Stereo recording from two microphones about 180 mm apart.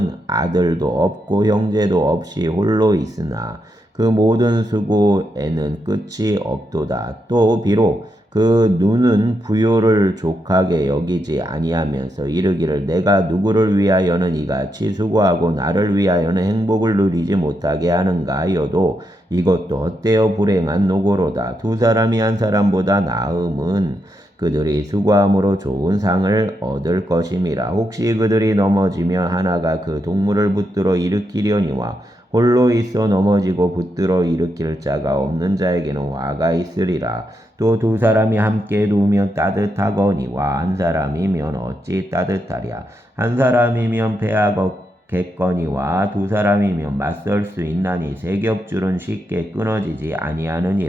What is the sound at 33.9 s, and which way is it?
Speech, 20° right (ahead or behind).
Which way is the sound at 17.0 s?
20° right (ahead or behind).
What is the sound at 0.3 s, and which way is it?
Speech, 20° right (ahead or behind).